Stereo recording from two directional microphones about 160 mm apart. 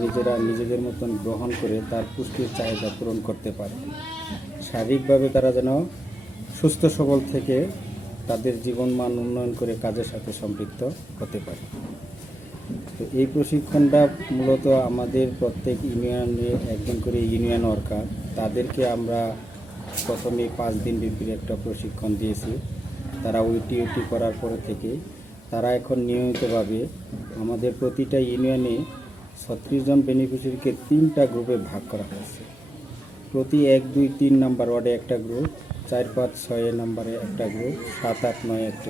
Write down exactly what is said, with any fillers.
নিজেরা নিজেদের মতন গ্রহণ করে তার পুষ্টির চাহিদা পূরণ করতে পারে। শারীরিকভাবে তারা যেন সুস্থ সবল থেকে তাদের জীবনমান উন্নয়ন করে কাজের সাথে সম্পৃক্ত হতে পারে। তো এই প্রশিক্ষণটা মূলত আমাদের প্রত্যেক ইউনিয়নে একজন করে ইউনিয়ন ওয়ার্কার, তাদেরকে আমরা প্রথমে পাঁচ দিন ব্যাপী একটা প্রশিক্ষণ দিয়েছি। তারা ওইটি ওইটি করার পরে থেকে তারা এখন নিয়মিতভাবে আমাদের প্রতিটা ইউনিয়নে ছত্রিশ জন বেনিফিশিয়ারিকে তিনটা গ্রুপে ভাগ করা হয়েছে। প্রতি এক দুই তিন নাম্বার ওয়ার্ডে একটা গ্রুপ, চার পাঁচ ছয় নাম্বারে একটা গ্রুপ, সাত আট নয় একটা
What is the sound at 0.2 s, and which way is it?
Speech, 15° left (ahead or behind).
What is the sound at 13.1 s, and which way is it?
Speech, 15° left (ahead or behind).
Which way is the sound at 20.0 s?
15° left (ahead or behind).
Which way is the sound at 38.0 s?
15° left (ahead or behind).